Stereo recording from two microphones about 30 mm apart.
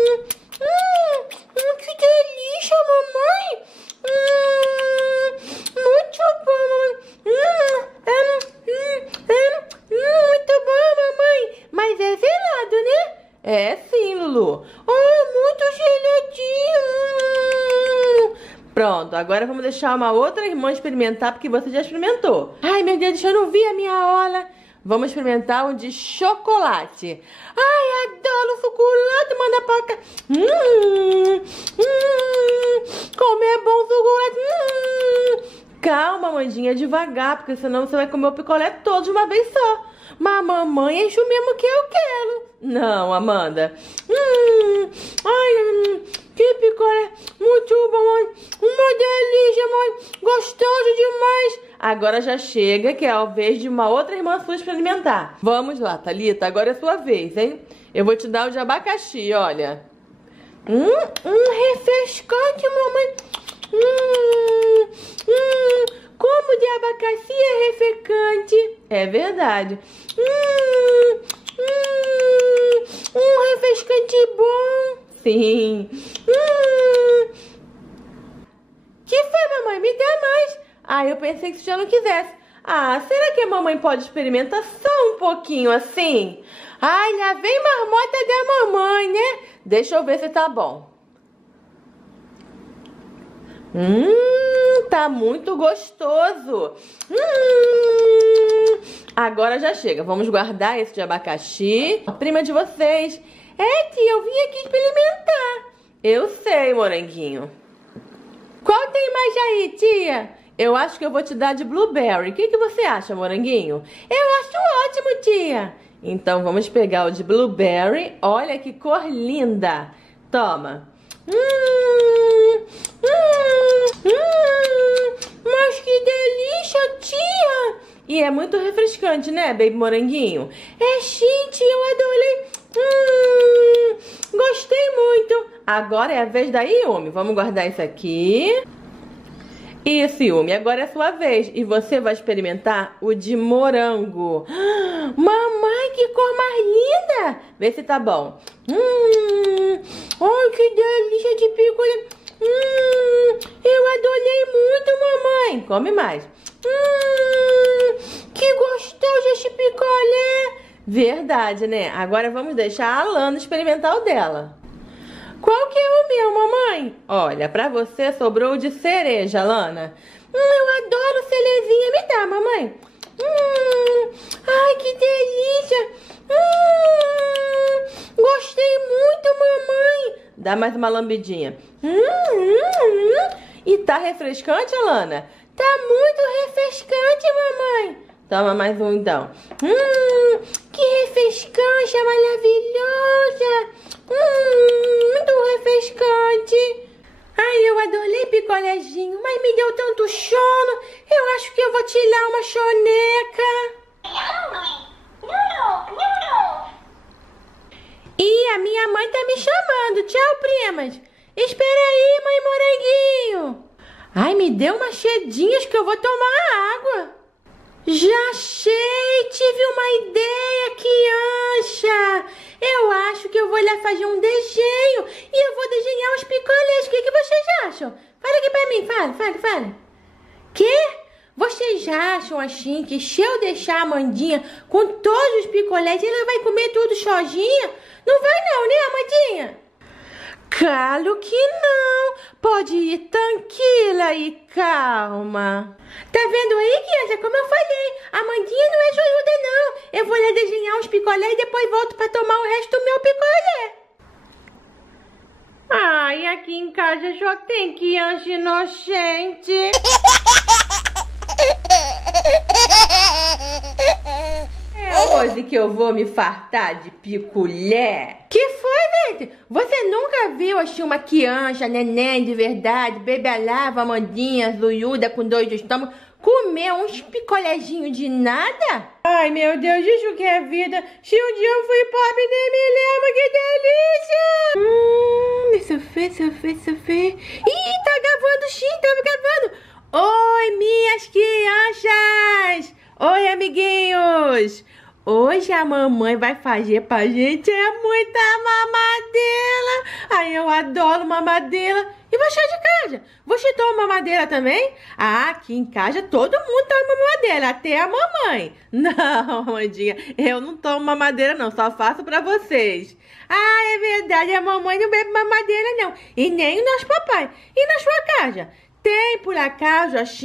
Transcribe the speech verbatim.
Hum, hum, que delícia, mamãe. Hum, muito bom, hum, hum, hum, hum, hum, muito bom, mamãe. Mas é gelado, né? É sim, Lulu. Oh, muito geladinho. Hum. Pronto, agora vamos deixar uma outra irmã experimentar, porque você já experimentou. Ai, meu Deus, eu não vi a minha aula. Vamos experimentar um de chocolate. Ai, adoro chocolate, manda pra cá. Hum, hum, como é bom chocolate. Hum. Calma, Amandinha, devagar, porque senão você vai comer o picolé todo de uma vez só. Mas mamãe é isso mesmo que eu quero. Não, Amanda. Hum, ai, hum, que picolé muito bom, mãe. Uma delícia, mãe. Gostoso demais. Agora já chega, que é a vez de uma outra irmã sua experimentar. Vamos lá, Thalita, agora é sua vez, hein? Eu vou te dar o de abacaxi, olha. Hum, um refrescante, mamãe. Hum, hum, como de abacaxi é refrescante. É verdade. Hum, hum, um refrescante bom. Sim. Hum. Que foi, mamãe? Me dá mais. Ah, eu pensei que você já não quisesse. Ah, será que a mamãe pode experimentar só um pouquinho assim? Ai, lá vem marmota da mamãe, né? Deixa eu ver se tá bom. Hum, tá muito gostoso. Hum, agora já chega. Vamos guardar esse de abacaxi. A prima de vocês. É, tia, eu vim aqui experimentar. Eu sei, moranguinho. Qual tem mais aí, tia? Eu acho que eu vou te dar de blueberry. O que, que você acha, moranguinho? Eu acho ótimo, tia. Então vamos pegar o de blueberry. Olha que cor linda. Toma. Hum, hum, hum, mas que delícia, tia. E é muito refrescante, né, baby moranguinho? É sim, tia, eu adorei. Hum, gostei muito. Agora é a vez da Yumi. Vamos guardar isso aqui. Isso, Yumi, agora é a sua vez. E você vai experimentar o de morango. Mamãe, que cor mais linda. Vê se tá bom. Hum, ai, que delícia de picolé. Hum, eu adorei muito, mamãe. Come mais. Hum, que gostoso esse picolé. Verdade, né? Agora vamos deixar a Alana experimentar o dela. Qual que é o meu, mamãe? Olha, pra você sobrou de cereja, Lana. Hum, eu adoro celezinha. Me dá, mamãe. Hum, ai, que delícia. Hum, gostei muito, mamãe. Dá mais uma lambidinha. Hum, hum, hum. E tá refrescante, Alana? Tá muito refrescante, mamãe. Toma mais um, então. Hum, que refrescante maravilhosa. Hum, muito refrescante. Ai, eu adorei picolézinho, mas me deu tanto sono. Eu acho que eu vou tirar uma soneca. E a minha mãe tá me chamando. Tchau, primas. Espera aí, mãe moranguinho. Ai, me deu umas chedinhas que eu vou tomar água. Já sei, tive uma ideia, criança. Eu acho que eu vou lá fazer um desenho e eu vou desenhar os picolés. O que, que vocês acham? Fala aqui pra mim, fala, fala, fala. Que? Vocês acham assim que se eu deixar a Amandinha com todos os picolés, ela vai comer tudo sozinha? Não vai não, né, Amandinha? Claro que não. Pode ir tranquila e calma. Tá vendo aí, criança? Como eu falei, a Amandinha não é joelhuda, não. Eu vou lá desenhar uns picolé e depois volto pra tomar o resto do meu picolé. Ai, aqui em casa só tem criança inocente. É hoje que eu vou me fartar de picolé. Que foi, gente? Você nunca viu assim uma criança, neném de verdade, bebê lava, Amandinha, zoiuda com dor de estômago, comer uns picolézinhos de nada? Ai, meu Deus, isso que é vida. Se um dia eu fui pobre, nem me lembro, que delícia! Hum, deixa eu ver, deixa eu ver, deixa eu ver. Ih, tá gravando sim, tá gravando. Oi, minhas crianças! Oi, amiguinhos! Hoje a mamãe vai fazer pra gente é muita mamadeira. Ai, eu adoro mamadeira. E você de casa? Você toma mamadeira também? Ah, aqui em casa todo mundo toma mamadeira, até a mamãe. Não, Amandinha, eu não tomo mamadeira não, só faço pra vocês. Ah, é verdade, a mamãe não bebe mamadeira não. E nem o nosso papai. E na sua casa? Tem por acaso assim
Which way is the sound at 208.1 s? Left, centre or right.
Right.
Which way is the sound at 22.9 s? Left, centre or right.
Right.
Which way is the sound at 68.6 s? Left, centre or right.
Right.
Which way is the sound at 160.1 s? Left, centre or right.
Right.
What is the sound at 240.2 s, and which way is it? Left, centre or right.
A woman's voice, right.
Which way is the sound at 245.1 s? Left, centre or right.
Centre.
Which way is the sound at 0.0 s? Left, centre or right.
Right.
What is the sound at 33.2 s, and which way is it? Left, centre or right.
A woman's voice, right.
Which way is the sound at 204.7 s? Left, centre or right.
Centre.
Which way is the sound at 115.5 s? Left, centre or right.
Right.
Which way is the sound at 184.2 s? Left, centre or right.
Right.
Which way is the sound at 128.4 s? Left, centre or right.
Right.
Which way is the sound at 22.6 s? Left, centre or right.
Right.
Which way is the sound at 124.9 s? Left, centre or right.
Right.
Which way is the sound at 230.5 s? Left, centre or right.
Right.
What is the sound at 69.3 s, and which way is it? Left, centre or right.
A woman's voice, right.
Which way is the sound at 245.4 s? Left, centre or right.
Right.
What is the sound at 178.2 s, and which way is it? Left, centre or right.
A woman's voice, right.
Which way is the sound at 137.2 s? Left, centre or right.
Right.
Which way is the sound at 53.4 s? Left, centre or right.
Right.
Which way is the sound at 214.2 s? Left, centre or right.
Right.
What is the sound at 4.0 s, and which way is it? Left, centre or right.
Wind instrument, right.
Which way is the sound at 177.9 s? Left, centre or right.
Right.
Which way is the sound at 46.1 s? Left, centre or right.
Right.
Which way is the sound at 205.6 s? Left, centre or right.
Centre.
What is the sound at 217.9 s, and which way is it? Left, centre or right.
A woman's voice, right.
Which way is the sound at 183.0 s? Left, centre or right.
Right.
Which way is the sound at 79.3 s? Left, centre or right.
Right.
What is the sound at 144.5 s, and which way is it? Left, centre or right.
A woman's voice, right.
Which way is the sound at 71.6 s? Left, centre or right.
Right.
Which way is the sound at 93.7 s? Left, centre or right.
Right.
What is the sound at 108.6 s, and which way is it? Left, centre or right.
A woman's voice, right.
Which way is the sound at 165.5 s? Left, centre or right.
Right.